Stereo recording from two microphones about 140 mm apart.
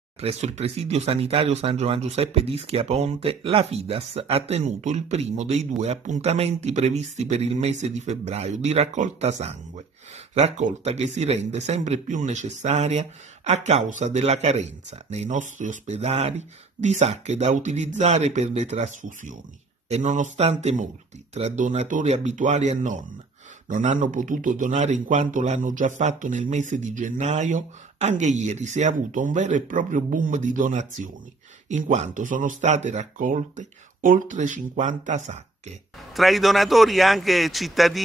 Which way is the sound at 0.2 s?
45° right (ahead or behind).